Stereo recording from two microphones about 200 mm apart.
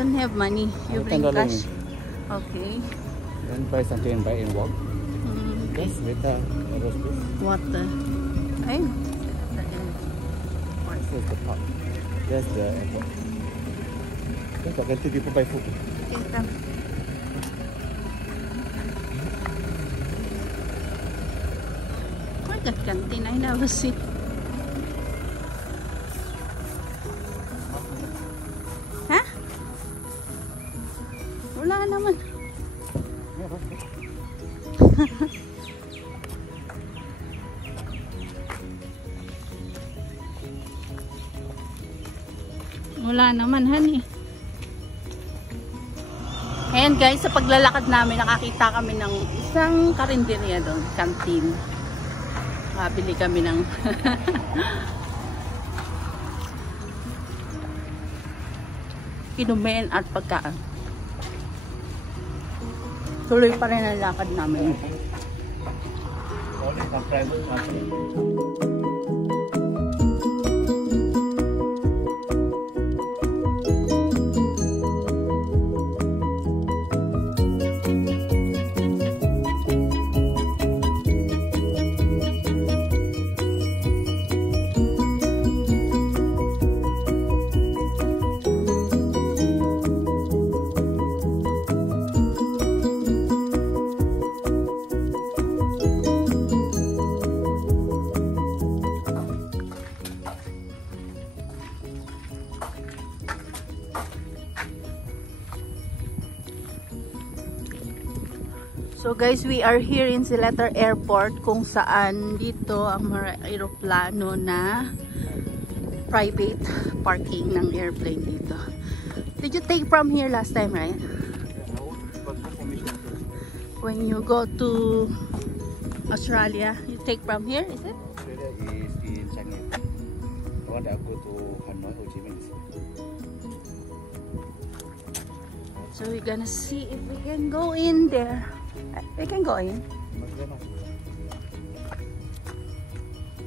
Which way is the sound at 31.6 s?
25° left (ahead or behind).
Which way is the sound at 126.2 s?
35° left (ahead or behind).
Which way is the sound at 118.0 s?
20° left (ahead or behind).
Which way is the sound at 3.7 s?
30° right (ahead or behind).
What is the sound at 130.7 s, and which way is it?
Speech, 50° left (ahead or behind).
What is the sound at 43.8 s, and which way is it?
Speech, 5° right (ahead or behind).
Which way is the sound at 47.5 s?
Centre (ahead or behind).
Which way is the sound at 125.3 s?
Centre (ahead or behind).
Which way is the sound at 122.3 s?
Centre (ahead or behind).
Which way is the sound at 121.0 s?
Centre (ahead or behind).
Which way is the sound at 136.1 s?
20° left (ahead or behind).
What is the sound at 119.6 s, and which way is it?
A woman's voice, 15° left (ahead or behind).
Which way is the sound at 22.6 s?
25° left (ahead or behind).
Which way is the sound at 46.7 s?
Centre (ahead or behind).